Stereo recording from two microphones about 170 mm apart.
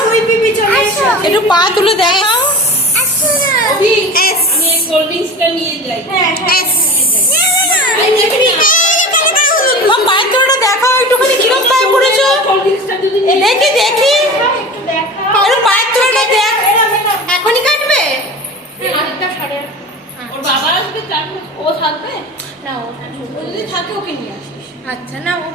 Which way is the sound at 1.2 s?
25° left (ahead or behind).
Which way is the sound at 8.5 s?
55° left (ahead or behind).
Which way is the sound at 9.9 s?
30° left (ahead or behind).